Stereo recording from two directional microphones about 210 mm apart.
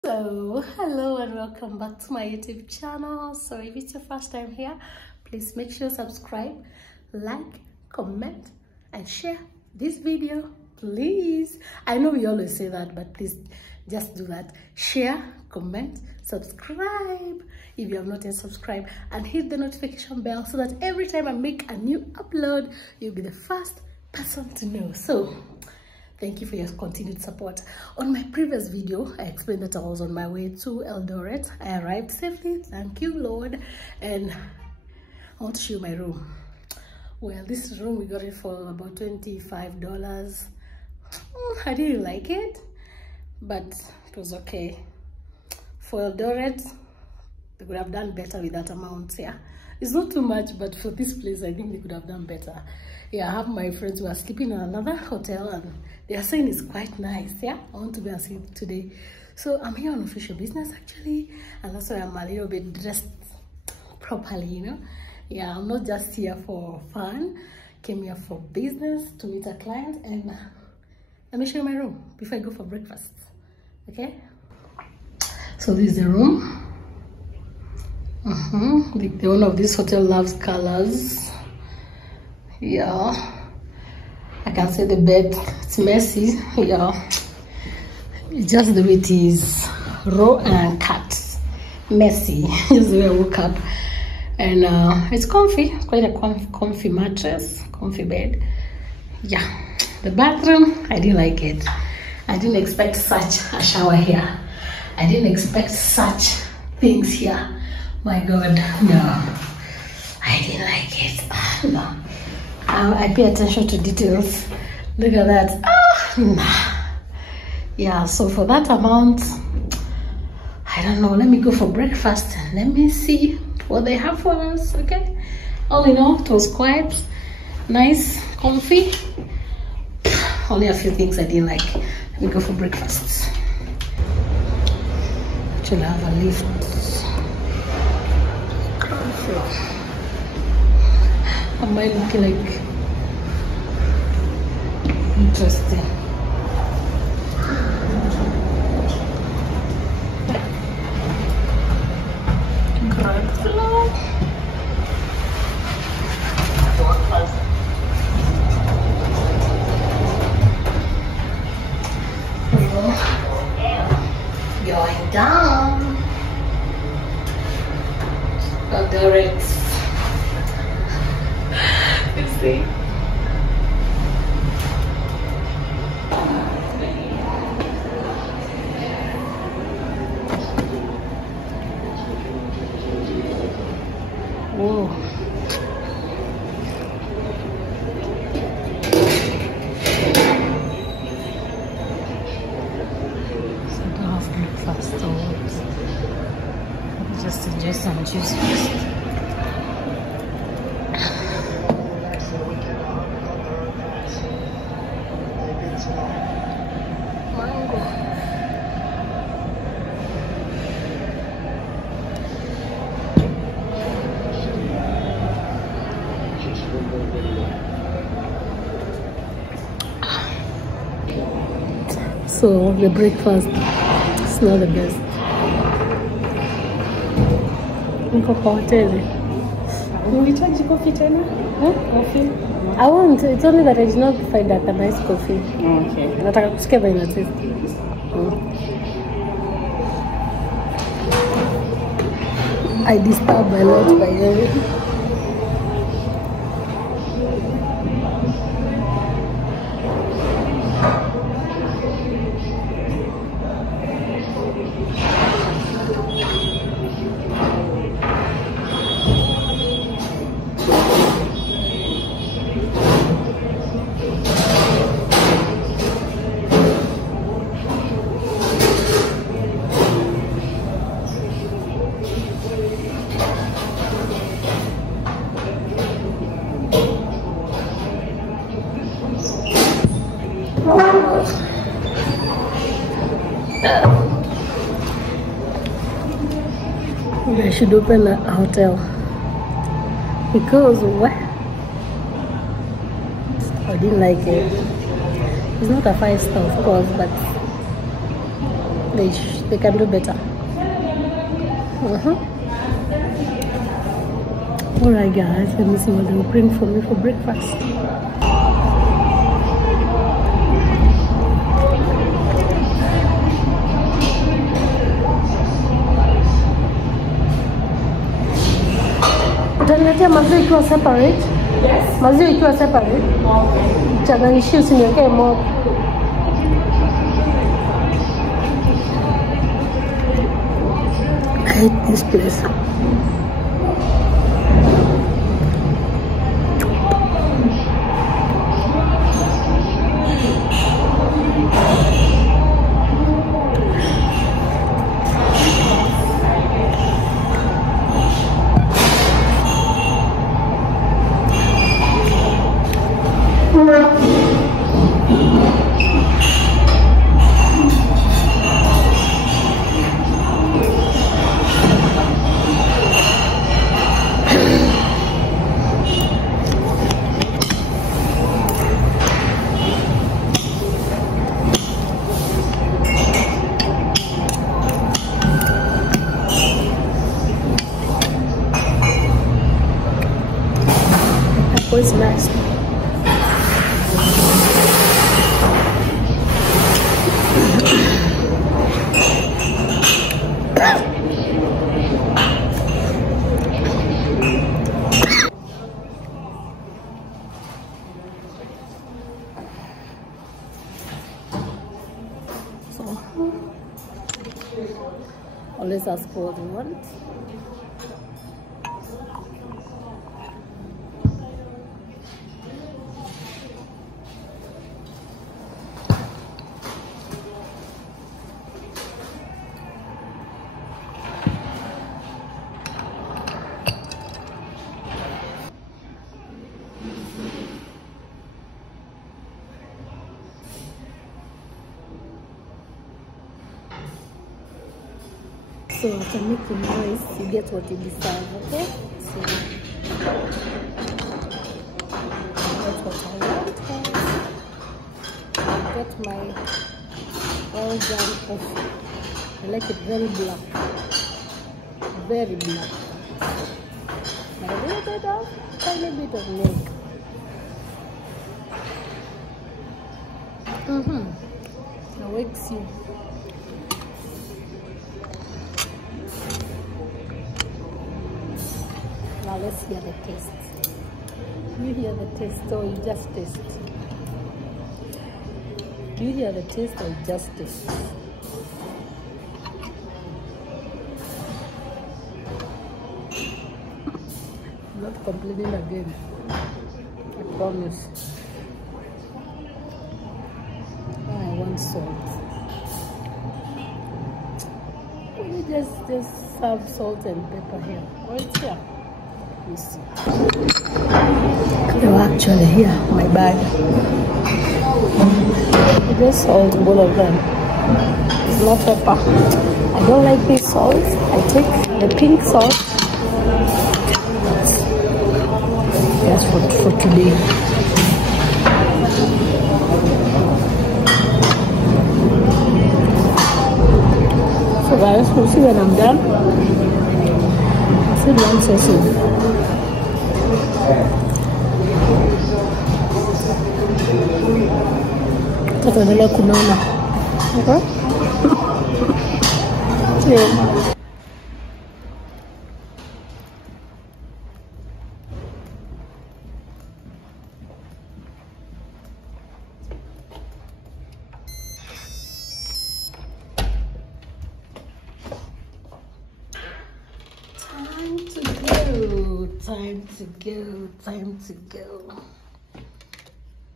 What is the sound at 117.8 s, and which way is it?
A woman's voice, 10° right (ahead or behind).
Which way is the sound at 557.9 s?
Centre (ahead or behind).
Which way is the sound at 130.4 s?
15° right (ahead or behind).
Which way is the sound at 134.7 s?
20° right (ahead or behind).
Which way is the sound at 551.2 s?
Centre (ahead or behind).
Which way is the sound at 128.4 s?
20° right (ahead or behind).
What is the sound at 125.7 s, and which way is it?
A woman's voice, 25° right (ahead or behind).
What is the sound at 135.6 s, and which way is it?
A woman's voice, 15° right (ahead or behind).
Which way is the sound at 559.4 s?
20° right (ahead or behind).